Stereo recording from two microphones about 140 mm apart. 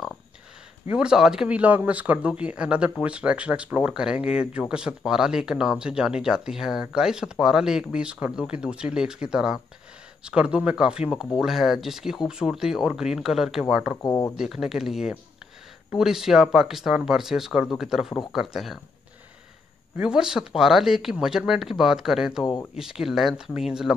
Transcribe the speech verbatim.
हाँ व्यूवर्स, आज के व्लॉग में कर दूं कि अनदर टूरिस्ट अट्रैक्शन एक्सप्लोर करेंगे जो कि सतपारा लेक के नाम से जानी जाती है। गाइस सतपारा लेक भी स्कर्दू की दूसरी लेक्स की तरह स्कर्दू में काफ़ी मकबूल है, जिसकी खूबसूरती और ग्रीन कलर के वाटर को देखने के लिए टूरिस्ट या पाकिस्तान भर से स्कर्दू की तरफ रुख करते हैं। व्यूवर्स, सतपारा लेक की मेजरमेंट की बात करें तो इसकी लेंथ मीन्स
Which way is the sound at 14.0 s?
15° left (ahead or behind).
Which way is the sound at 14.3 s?
5° right (ahead or behind).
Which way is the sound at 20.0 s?
5° right (ahead or behind).